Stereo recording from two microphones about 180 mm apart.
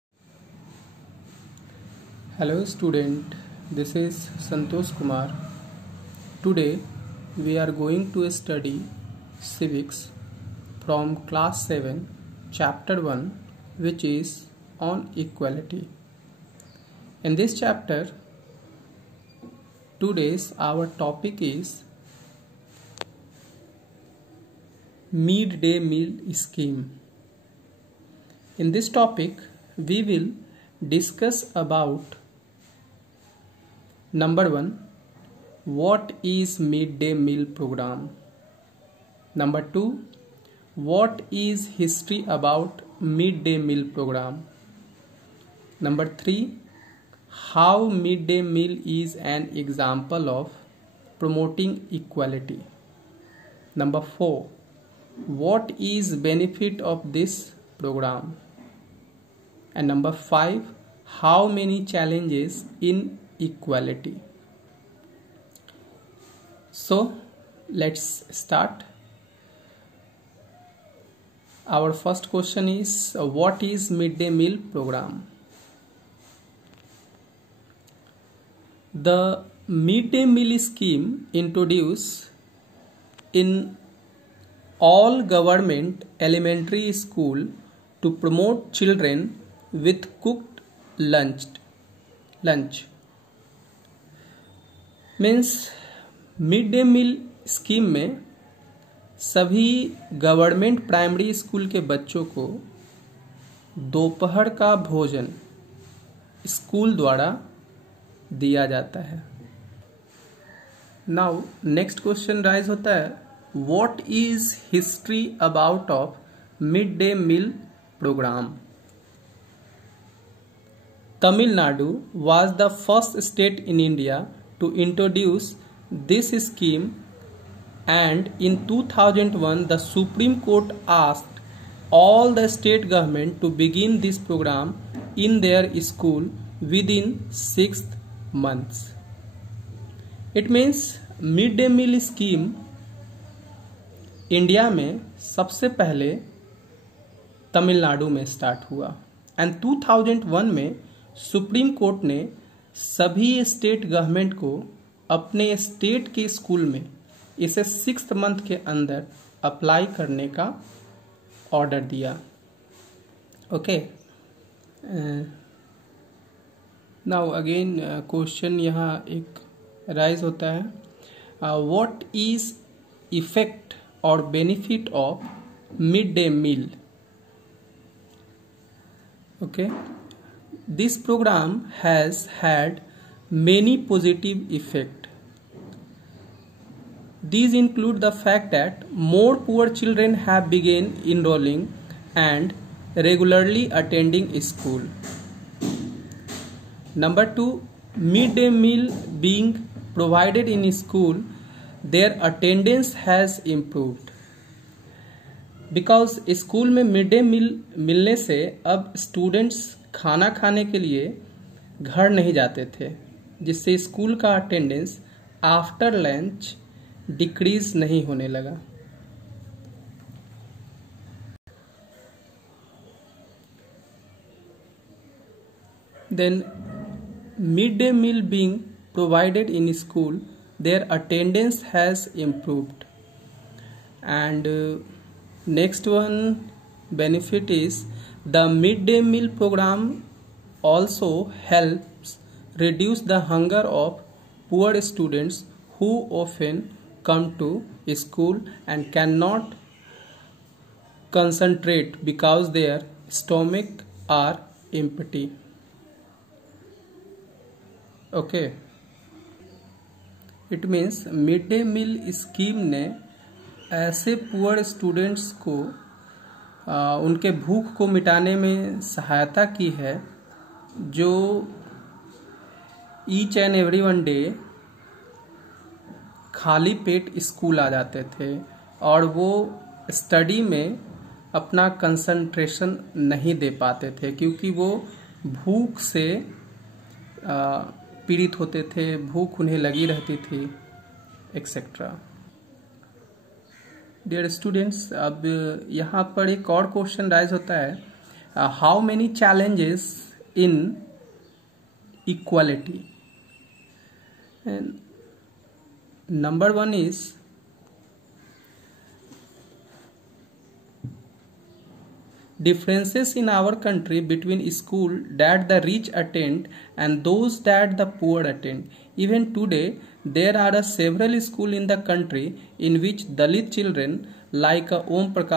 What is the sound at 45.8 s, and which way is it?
Speech, 25° right (ahead or behind).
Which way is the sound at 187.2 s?
30° right (ahead or behind).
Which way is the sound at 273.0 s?
30° right (ahead or behind).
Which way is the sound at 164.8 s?
30° right (ahead or behind).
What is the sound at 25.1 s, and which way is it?
Speech, 25° right (ahead or behind).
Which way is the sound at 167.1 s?
30° right (ahead or behind).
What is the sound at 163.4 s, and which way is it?
Speech, 30° right (ahead or behind).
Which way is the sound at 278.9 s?
30° right (ahead or behind).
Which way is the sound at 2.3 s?
25° right (ahead or behind).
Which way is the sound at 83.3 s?
25° right (ahead or behind).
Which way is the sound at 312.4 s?
30° right (ahead or behind).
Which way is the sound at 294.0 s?
30° right (ahead or behind).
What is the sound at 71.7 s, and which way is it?
Speech, 30° right (ahead or behind).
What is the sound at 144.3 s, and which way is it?
Speech, 25° right (ahead or behind).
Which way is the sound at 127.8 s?
30° right (ahead or behind).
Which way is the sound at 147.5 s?
25° right (ahead or behind).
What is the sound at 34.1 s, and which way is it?
Speech, 25° right (ahead or behind).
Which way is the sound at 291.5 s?
25° right (ahead or behind).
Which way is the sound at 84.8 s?
30° right (ahead or behind).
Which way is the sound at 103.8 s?
25° right (ahead or behind).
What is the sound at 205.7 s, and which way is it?
Speech, 30° right (ahead or behind).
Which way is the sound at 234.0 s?
30° right (ahead or behind).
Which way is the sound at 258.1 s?
30° right (ahead or behind).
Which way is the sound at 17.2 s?
25° right (ahead or behind).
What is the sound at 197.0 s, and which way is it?
Speech, 30° right (ahead or behind).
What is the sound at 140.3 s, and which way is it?
Speech, 30° right (ahead or behind).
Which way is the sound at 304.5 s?
30° right (ahead or behind).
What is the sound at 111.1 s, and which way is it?
Speech, 30° right (ahead or behind).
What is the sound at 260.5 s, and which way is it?
Speech, 30° right (ahead or behind).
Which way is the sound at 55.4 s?
30° right (ahead or behind).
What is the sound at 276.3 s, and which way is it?
Speech, 30° right (ahead or behind).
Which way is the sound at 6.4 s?
25° right (ahead or behind).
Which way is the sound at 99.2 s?
25° right (ahead or behind).